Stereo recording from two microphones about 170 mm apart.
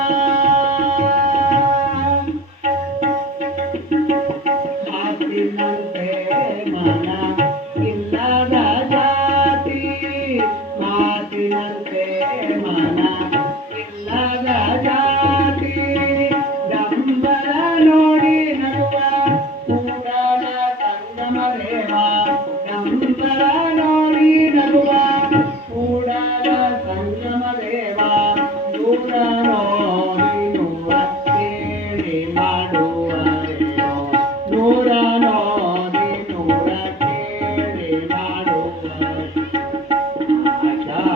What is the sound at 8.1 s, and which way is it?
Music, 45° right (ahead or behind).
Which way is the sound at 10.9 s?
45° right (ahead or behind).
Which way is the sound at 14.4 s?
45° right (ahead or behind).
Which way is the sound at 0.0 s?
45° right (ahead or behind).